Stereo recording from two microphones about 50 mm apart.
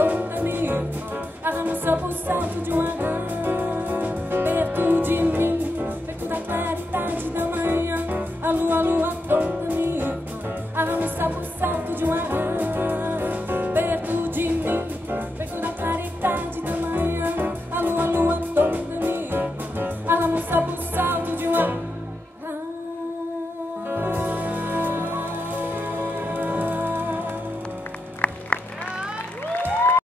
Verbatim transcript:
Arrama só por salto de uma rã, perto de mim, perto da claridade da manhã. A lua, lua toda minha irmã, arrama só por salto de uma rã, perto de mim, perto da claridade da manhã. A lua, lua toda minha irmã, arrama só por salto de uma rã.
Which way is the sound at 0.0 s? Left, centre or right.
Right.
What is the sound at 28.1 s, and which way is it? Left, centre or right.
Music, left.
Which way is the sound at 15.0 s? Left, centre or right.
Right.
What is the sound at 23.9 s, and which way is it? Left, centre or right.
Music, right.